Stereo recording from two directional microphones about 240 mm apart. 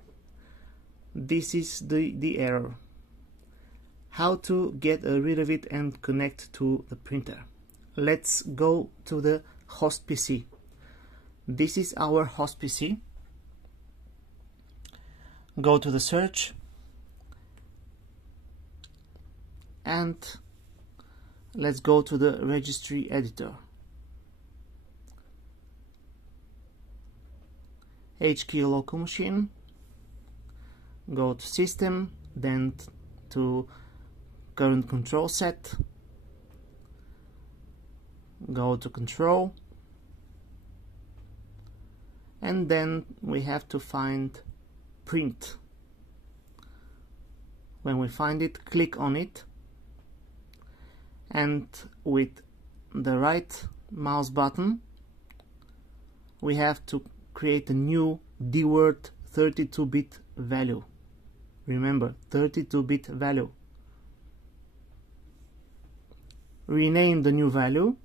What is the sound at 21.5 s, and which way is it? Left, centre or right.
Speech, centre.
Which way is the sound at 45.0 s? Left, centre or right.
Centre.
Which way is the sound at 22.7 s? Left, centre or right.
Centre.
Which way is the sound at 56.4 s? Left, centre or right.
Centre.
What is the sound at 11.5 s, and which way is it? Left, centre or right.
Speech, centre.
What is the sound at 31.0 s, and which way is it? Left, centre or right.
Speech, centre.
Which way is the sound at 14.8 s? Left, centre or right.
Right.